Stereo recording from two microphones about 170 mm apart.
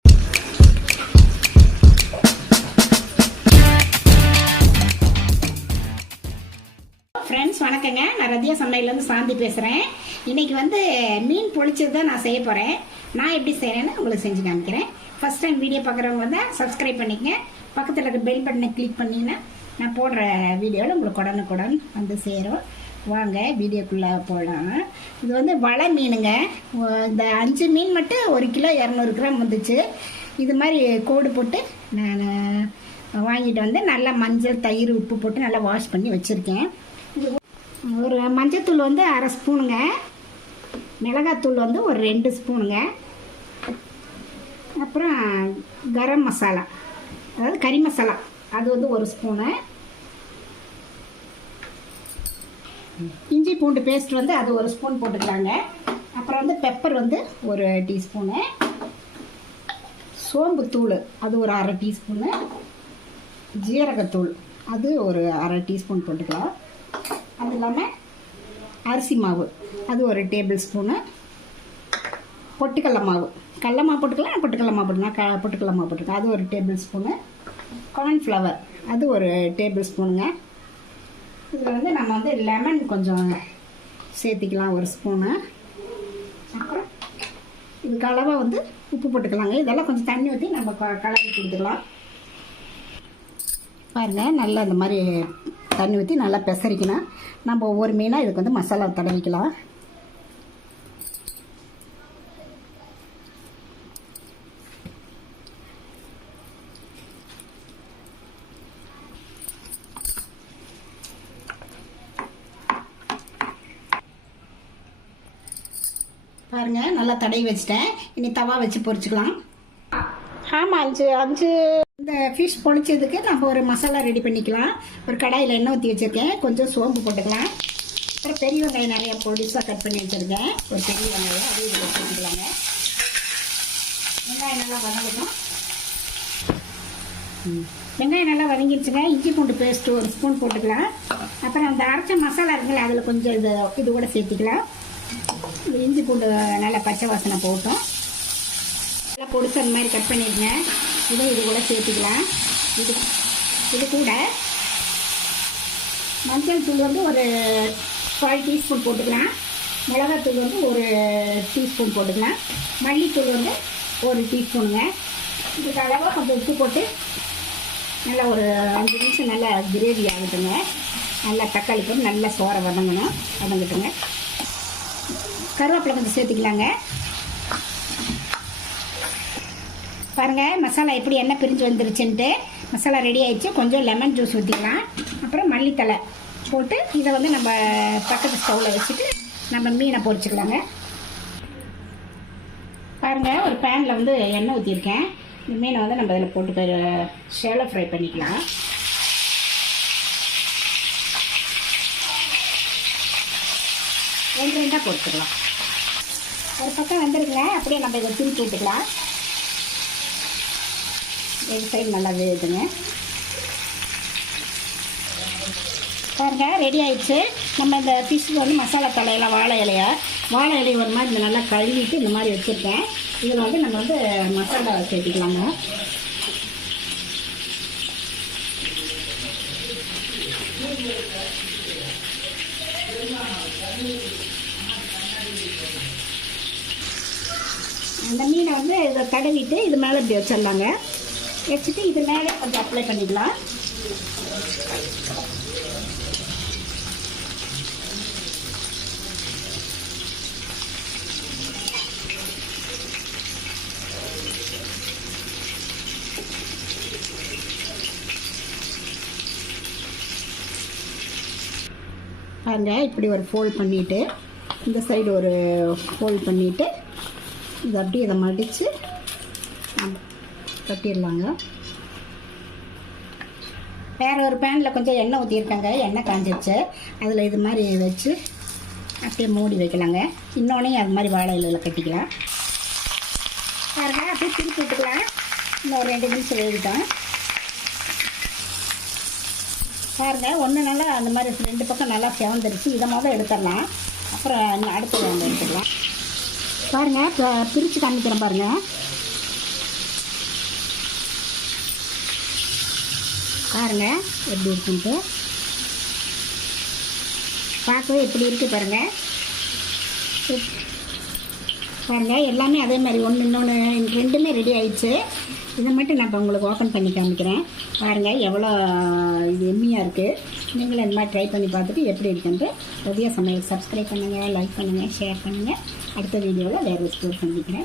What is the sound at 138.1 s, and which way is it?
Speech, 55° left (ahead or behind).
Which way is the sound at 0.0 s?
Centre (ahead or behind).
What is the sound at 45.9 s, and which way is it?
A woman's voice, 45° left (ahead or behind).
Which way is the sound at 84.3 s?
45° left (ahead or behind).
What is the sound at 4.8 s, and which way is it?
Music, centre (ahead or behind).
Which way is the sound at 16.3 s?
40° left (ahead or behind).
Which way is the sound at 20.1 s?
45° left (ahead or behind).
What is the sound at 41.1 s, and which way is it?
Speech, 40° left (ahead or behind).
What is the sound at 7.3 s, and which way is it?
A woman's voice, 40° left (ahead or behind).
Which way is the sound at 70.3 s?
45° left (ahead or behind).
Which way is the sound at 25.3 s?
45° left (ahead or behind).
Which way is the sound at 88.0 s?
40° left (ahead or behind).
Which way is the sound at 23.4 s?
50° left (ahead or behind).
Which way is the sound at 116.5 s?
50° left (ahead or behind).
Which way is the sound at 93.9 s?
30° left (ahead or behind).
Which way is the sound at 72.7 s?
40° left (ahead or behind).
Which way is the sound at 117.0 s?
50° left (ahead or behind).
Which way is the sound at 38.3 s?
35° left (ahead or behind).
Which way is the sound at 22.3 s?
45° left (ahead or behind).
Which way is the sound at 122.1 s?
50° left (ahead or behind).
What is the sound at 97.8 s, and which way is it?
Speech, 5° left (ahead or behind).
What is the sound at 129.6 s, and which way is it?
Speech, 55° left (ahead or behind).